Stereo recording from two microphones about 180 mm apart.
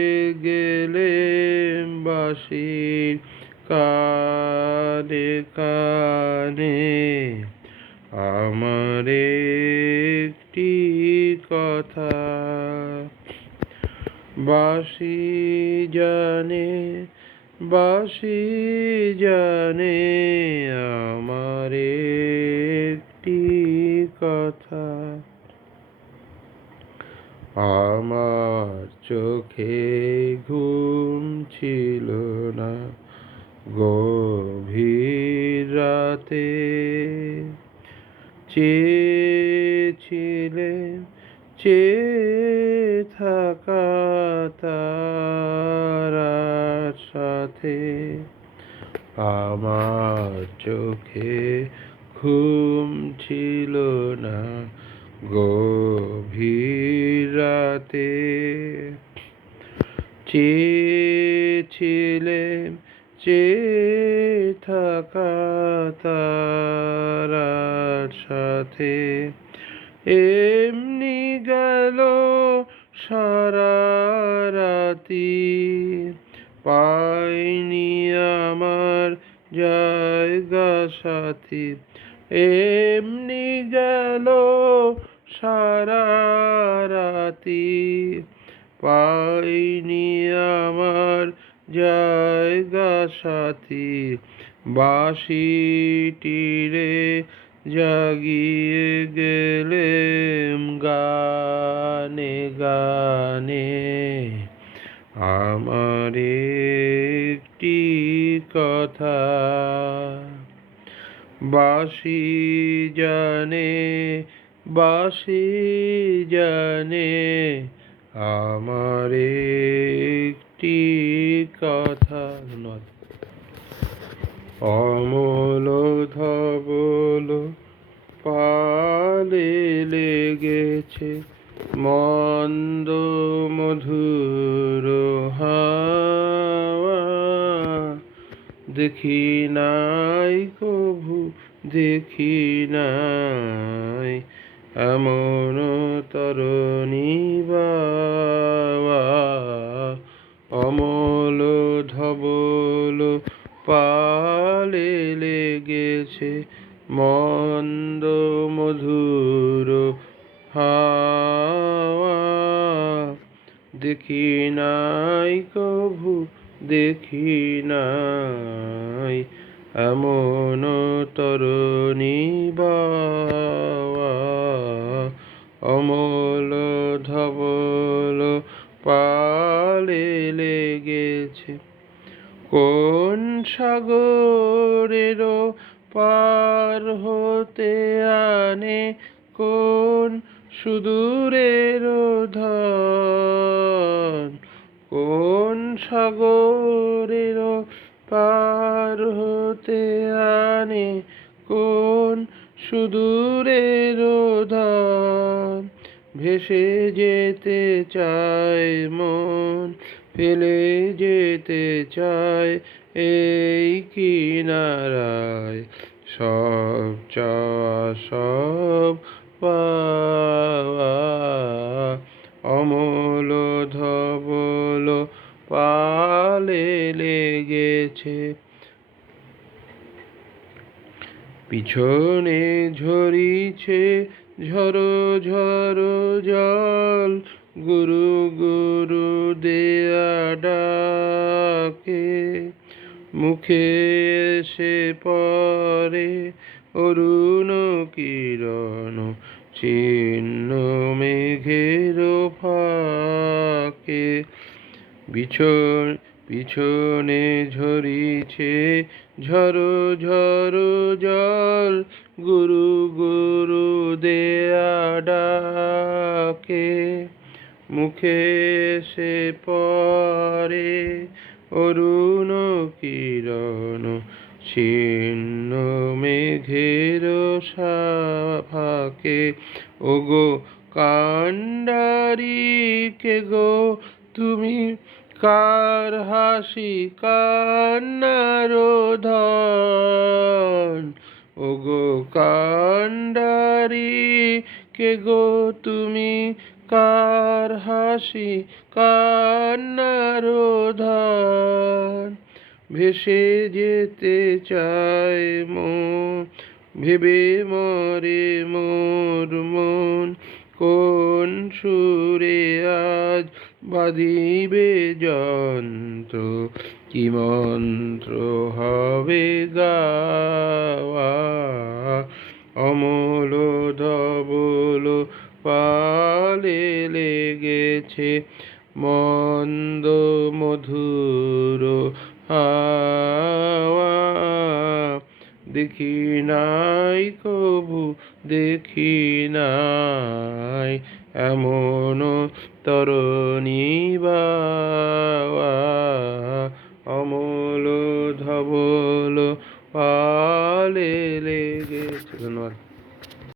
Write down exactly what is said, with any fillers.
গেলে বাঁশির কানে কানে আমার একটি কথা, বাঁশি জানে বাঁশি জানে আমার একটি কথা, আমার চোখে ঘুম ছিল না গভীর রাতে, চেয়েছিলে চেয়ে থাকা তারার সাথে, আমার চোখে ঘুম ছিল না গভীর রাতে, চেয়েছিলে চেয়ে থাকা তারার সাথে, এমনি গেল সারা রাতি, পাইনি আমার জায়গা সাথী, এমনি গেল সারা রাতি, পাইনি আমার জায়গা সাথী, বাঁশিটিরে জাগিয়ে গেলেম গানে গানে আমার একটি কথা, বাঁশি জানে বাঁশি জানে আমার একটি কথা। ধন্যবাদ। অমল ধবল পালে লেগেছে মন্দ মধুর হাওয়া, দেখি নাই কভু দেখি নাই এমন তরুণী বাবা, অমল ধবল পালে লেগেছে মন্দ মধুর হাওয়া, দেখি নাই কভু দেখি নাই এমন তরুণী বাবা, অমল ধবল পালে লেগেছে কোন সাগরের পার হতে আনে কোন সুদূরের ধন, কোন সাগরের পার হতে আনে কোন সুদূরের ধন। ভেসে যেতে চায় মন, ফেলে যেতে চায় এই কিনারায়, সব চাওয়া সব পাওয়া। অমল ধবল পালে লেগেছে, পিছনে ঝরিছে ঝরো ঝরো জল, গুরু গুরু দেয়া ডাকে। মুখে এসে পরে অরুণ কিরণ, ছিন্ন মেঘের ফাঁকে। পিছন পিছনে ঝরিছে ঝরো ঝরো জল, গুরু গুরু দেয়া ডাকে। মুখে এসে পরে অরুণ কিরণ, ছিন্ন মেঘের ফাঁকে। ওগো কান্ডারি কে গো তুমি, কার হাসি কান্নার ধন। ওগো কান্ডারি কে গো তুমি, কার হাসি কান্নার ধন। ভেসে যেতে চায় মন, ভেবে মরে মোর মন, কোন সুরে আজ বাঁধিবে যন্ত্র, কি মন্ত্র হবে গাওয়া। অমল ধবল পালে লেগেছে মন্দ মধুর হাওয়া। দেখি নাই কভু দেখি নাই এমন তরণী বাওয়া। অমল ধবল পালে লেগেছে। ধন্যবাদ।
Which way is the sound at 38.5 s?
40° right (ahead or behind).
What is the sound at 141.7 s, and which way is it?
Mantra, 35° right (ahead or behind).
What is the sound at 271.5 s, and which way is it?
Mantra, 20° right (ahead or behind).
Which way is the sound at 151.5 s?
25° right (ahead or behind).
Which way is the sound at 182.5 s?
25° right (ahead or behind).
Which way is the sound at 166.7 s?
10° right (ahead or behind).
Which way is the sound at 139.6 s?
30° right (ahead or behind).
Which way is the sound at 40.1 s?
40° right (ahead or behind).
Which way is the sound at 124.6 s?
45° right (ahead or behind).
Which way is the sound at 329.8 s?
20° right (ahead or behind).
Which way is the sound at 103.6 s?
25° right (ahead or behind).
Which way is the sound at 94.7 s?
35° right (ahead or behind).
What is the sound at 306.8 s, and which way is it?
Mantra, 20° right (ahead or behind).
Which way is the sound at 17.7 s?
30° right (ahead or behind).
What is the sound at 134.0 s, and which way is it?
Mantra, 25° right (ahead or behind).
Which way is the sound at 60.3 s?
30° right (ahead or behind).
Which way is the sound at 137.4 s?
50° right (ahead or behind).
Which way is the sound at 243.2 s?
20° right (ahead or behind).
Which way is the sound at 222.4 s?
25° right (ahead or behind).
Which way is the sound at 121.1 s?
30° right (ahead or behind).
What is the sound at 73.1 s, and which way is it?
Mantra, 35° right (ahead or behind).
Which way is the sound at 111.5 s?
40° right (ahead or behind).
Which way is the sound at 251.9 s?
35° right (ahead or behind).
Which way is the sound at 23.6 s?
40° right (ahead or behind).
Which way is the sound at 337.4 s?
20° right (ahead or behind).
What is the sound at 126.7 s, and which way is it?
Mantra, 10° right (ahead or behind).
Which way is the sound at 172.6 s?
30° right (ahead or behind).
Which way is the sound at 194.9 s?
10° right (ahead or behind).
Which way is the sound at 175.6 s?
20° right (ahead or behind).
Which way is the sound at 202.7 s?
20° right (ahead or behind).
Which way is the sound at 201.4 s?
20° right (ahead or behind).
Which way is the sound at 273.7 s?
25° right (ahead or behind).